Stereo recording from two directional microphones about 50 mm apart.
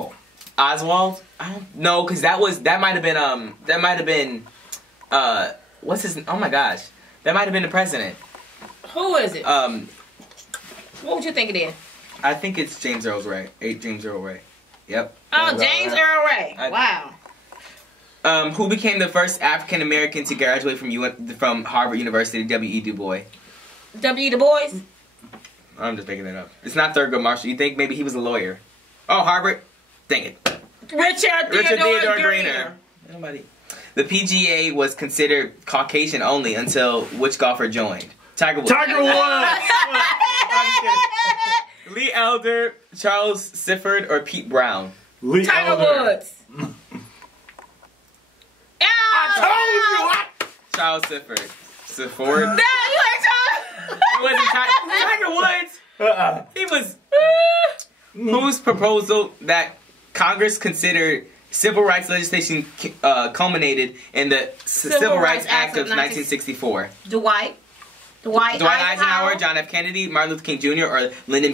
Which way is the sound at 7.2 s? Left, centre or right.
Centre.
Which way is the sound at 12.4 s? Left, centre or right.
Centre.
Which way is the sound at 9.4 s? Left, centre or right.
Centre.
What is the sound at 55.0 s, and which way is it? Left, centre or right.
Speech, right.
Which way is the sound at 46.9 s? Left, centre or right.
Centre.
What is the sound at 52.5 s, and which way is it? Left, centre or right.
Chuckle, centre.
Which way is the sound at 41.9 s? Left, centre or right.
Right.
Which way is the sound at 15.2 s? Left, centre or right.
Centre.